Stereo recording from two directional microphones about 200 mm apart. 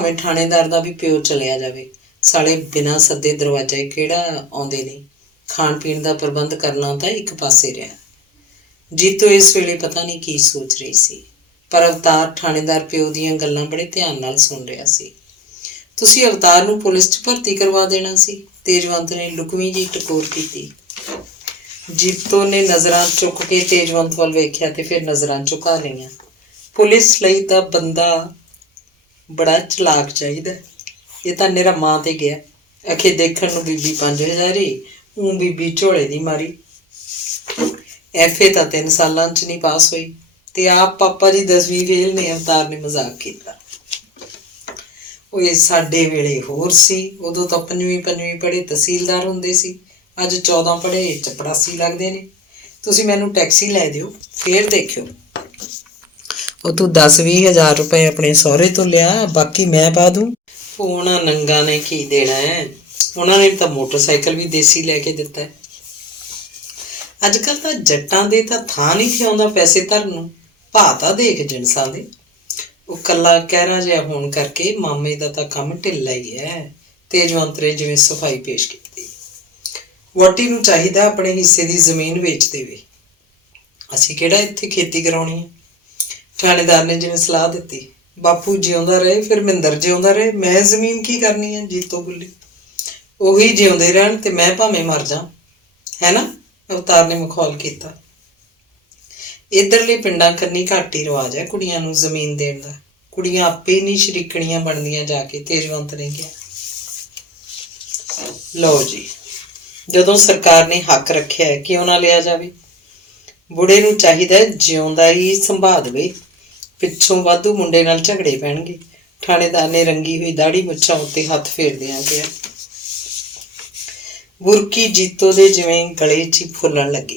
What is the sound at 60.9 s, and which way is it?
Speech, 35° left (ahead or behind).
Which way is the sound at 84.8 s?
40° left (ahead or behind).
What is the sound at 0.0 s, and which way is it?
Speech, 40° left (ahead or behind).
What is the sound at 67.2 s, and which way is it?
Speech, 40° left (ahead or behind).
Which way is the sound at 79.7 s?
40° left (ahead or behind).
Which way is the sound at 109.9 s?
35° left (ahead or behind).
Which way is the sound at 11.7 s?
40° left (ahead or behind).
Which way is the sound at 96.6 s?
40° left (ahead or behind).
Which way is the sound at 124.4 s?
35° left (ahead or behind).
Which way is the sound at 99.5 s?
40° left (ahead or behind).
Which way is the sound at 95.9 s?
40° left (ahead or behind).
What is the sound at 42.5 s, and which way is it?
Speech, 40° left (ahead or behind).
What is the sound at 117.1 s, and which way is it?
Speech, 35° left (ahead or behind).